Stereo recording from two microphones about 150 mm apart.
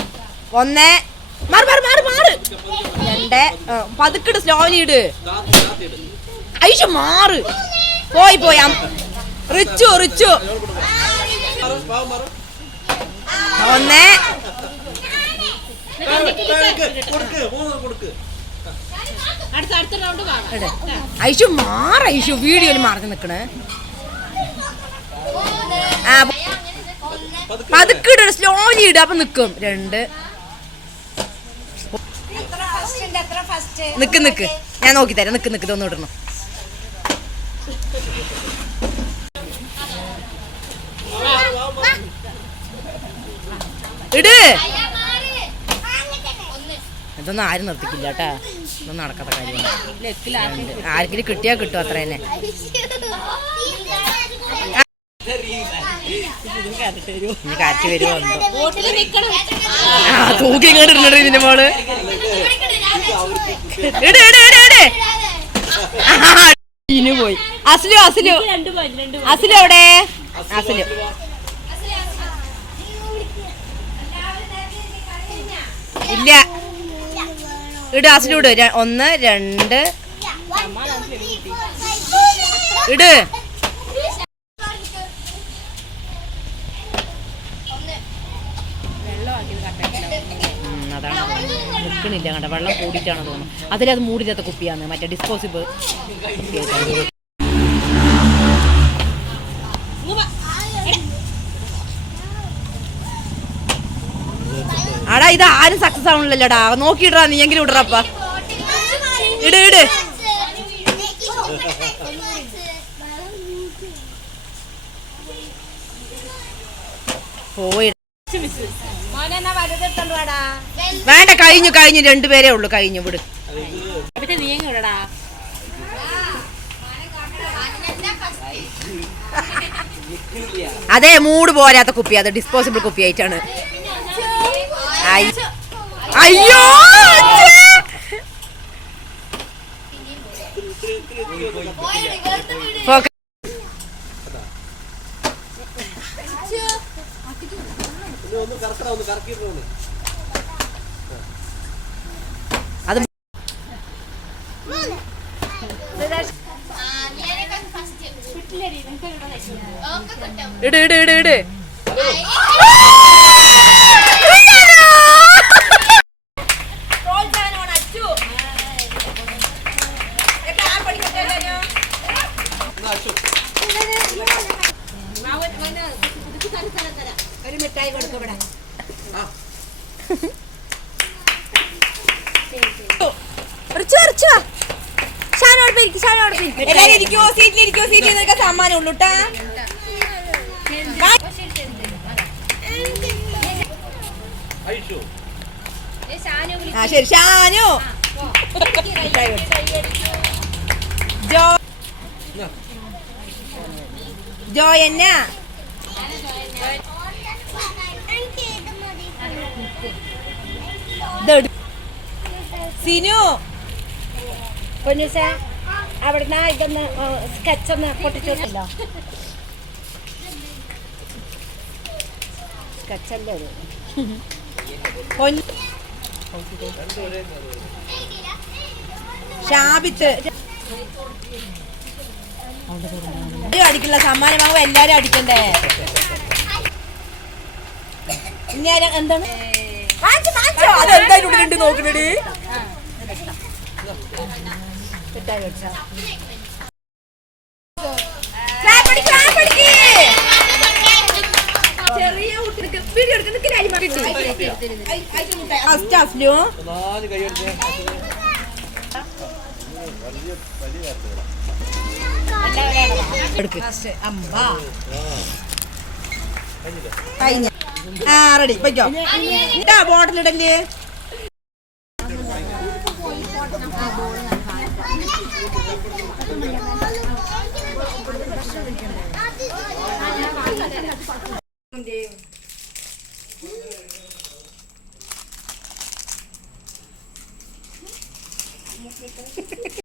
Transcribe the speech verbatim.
ഒന്ന് മാറി മാറി മാറി മാറി രണ്ട് പതുക്കിട് സ്ലോലി ഇട് ഐഷ മാറ് പോയി പോയി റിച്ചു റിച്ചു ഒന്ന് ഐഷു മാറ ഐഷു വീഡിയോയിൽ മാറി നിക്കണേ പതുക്കിട സ്ലോലി ഇട് അപ്പൊ നിക്കും രണ്ട് നിക്ക് നിക്ക് ഞാൻ നോക്കി തരാം നിക്ക് നിക്ക് ഒന്ന് ഇടണം ഇട് ഇതൊന്നും ആരും നിർത്തിക്കില്ല കേട്ടാ ഇതൊന്നും നടക്കാത്ത കാര്യമാണ് ആർക്കെങ്കിലും കിട്ടിയാൽ കിട്ടും അത്ര തന്നെ കാറ്റ് വരുമോ ആ തൂക്കി ഇങ്ങോട്ട് ഇടുന്നുണ്ട് ഇതിന്റെ മോള് ഇട് ഇട് ഇട് ഇനി പോയി അസ്ലു അസ്ലു അസ്ലു എവിടെ അസ്ലു ഇല്ല ഇട് അസ്ലു ഇട് ഒന്ന് രണ്ട് ഇട് അതാണ് നിൽക്കണില്ല കണ്ട വെള്ളം കൂടിയിട്ടാണ് തോന്നുന്നു അതിലത് മൂടില്ലാത്ത കുപ്പിയാണ് മറ്റേ ഡിസ്പോസിബിൾ ആടാ ഇത് ആരും സക്സസ് ആവണില്ലല്ലോടാ നോക്കിയിടാ നീ എങ്കിലും ഇടറപ്പ ഇട് ഇട് പോയി വേണ്ട കഴിഞ്ഞു കഴിഞ്ഞു രണ്ടുപേരേ ഉള്ളു കഴിഞ്ഞു വിട് അതെ മൂട് പോരാത്ത കുപ്പി അത് ഡിസ്പോസിബിൾ കുപ്പി ആയിട്ടാണ് അയ്യോ അത് ഇട് ഇട് ഇട് ഇട് ഒരു മിഠായി കൊടുക്കപ്പെടാ സമ്മാനം ഉള്ളൂ ആ ശരി ഷാനു ജോയന്ന സിനു പൊന്നുസ അവിടുന്ന് ഇതൊന്ന് സ്കെച്ചൊന്ന് പൊട്ടിച്ചോട്ടല്ലോ സ്കെച്ചല്ലേ ഷാബിത്ത് അടിക്കില്ല സമ്മാനമാകുമ്പോ എല്ലാരും അടിക്കണ്ടേ ഇനി എന്താണ് അതെന്തായാലും നോക്കണേ ചെറിയ റെഡി പൊയ്ക്കോ ബോട്ടിലിടല്ലേ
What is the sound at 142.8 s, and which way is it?
Speech, 5° left (ahead or behind).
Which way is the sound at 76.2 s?
Centre (ahead or behind).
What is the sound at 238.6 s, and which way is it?
A woman's voice, 40° left (ahead or behind).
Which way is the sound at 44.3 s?
Centre (ahead or behind).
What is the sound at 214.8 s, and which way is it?
A woman's voice, 40° right (ahead or behind).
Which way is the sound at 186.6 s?
45° left (ahead or behind).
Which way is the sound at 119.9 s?
Centre (ahead or behind).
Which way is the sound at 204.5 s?
70° left (ahead or behind).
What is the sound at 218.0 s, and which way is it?
Speech, 60° right (ahead or behind).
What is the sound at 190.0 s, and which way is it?
Clapping, 90° left.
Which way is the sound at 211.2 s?
45° left (ahead or behind).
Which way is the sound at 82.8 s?
90° left.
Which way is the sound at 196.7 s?
60° left (ahead or behind).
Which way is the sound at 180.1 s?
15° right (ahead or behind).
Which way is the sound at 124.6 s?
60° right (ahead or behind).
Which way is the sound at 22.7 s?
5° left (ahead or behind).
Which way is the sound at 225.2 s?
50° left (ahead or behind).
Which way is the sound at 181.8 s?
90° left.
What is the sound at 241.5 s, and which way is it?
A woman's voice, 10° left (ahead or behind).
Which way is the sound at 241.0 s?
60° right (ahead or behind).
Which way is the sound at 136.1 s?
5° left (ahead or behind).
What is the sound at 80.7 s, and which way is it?
Children playing, 50° right (ahead or behind).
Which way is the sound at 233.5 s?
60° left (ahead or behind).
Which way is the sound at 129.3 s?
Centre (ahead or behind).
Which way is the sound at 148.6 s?
90° left.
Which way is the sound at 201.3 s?
45° left (ahead or behind).